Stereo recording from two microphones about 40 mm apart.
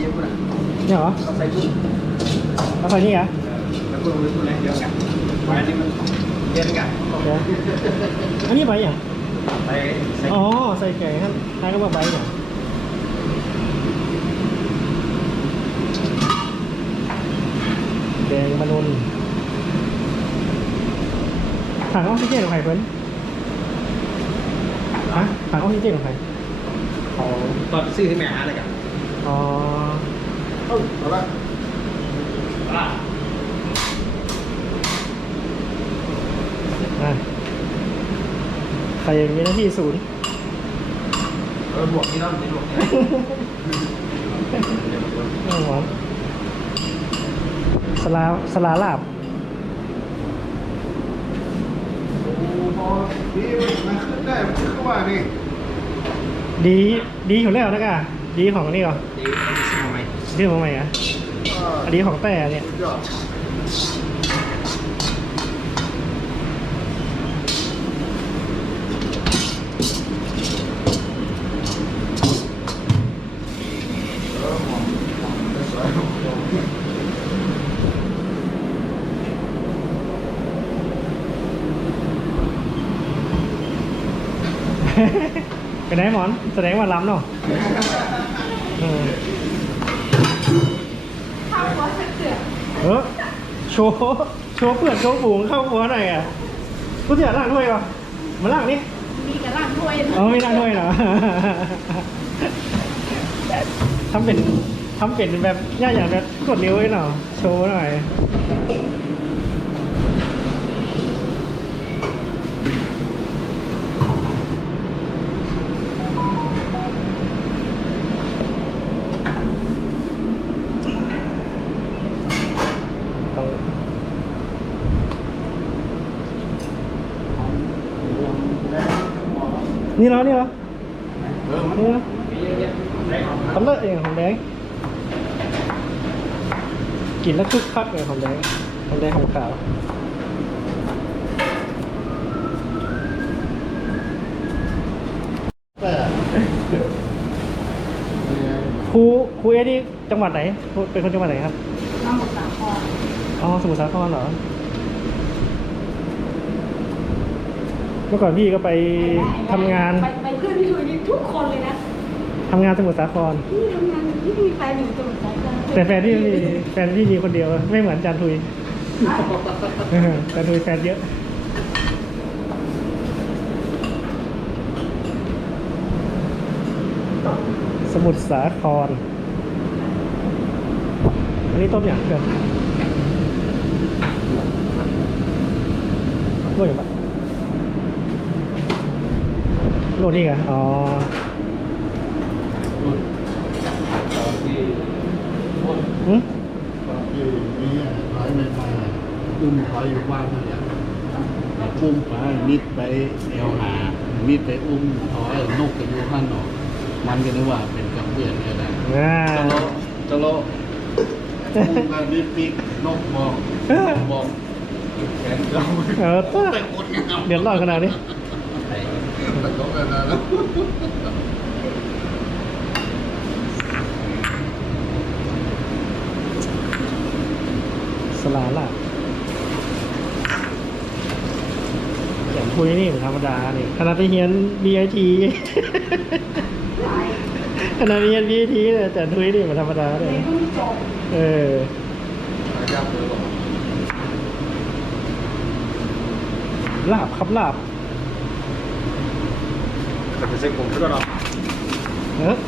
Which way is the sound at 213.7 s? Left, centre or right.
Centre.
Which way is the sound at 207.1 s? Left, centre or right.
Centre.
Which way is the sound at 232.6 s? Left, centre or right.
Centre.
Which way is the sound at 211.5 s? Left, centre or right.
Centre.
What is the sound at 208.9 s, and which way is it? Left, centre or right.
Speech, centre.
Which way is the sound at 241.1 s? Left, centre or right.
Centre.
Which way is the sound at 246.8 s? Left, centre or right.
Left.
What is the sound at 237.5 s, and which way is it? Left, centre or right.
Speech, centre.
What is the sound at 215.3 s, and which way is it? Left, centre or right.
Speech, centre.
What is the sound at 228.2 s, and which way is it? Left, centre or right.
Air conditioning, centre.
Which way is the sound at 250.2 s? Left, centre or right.
Left.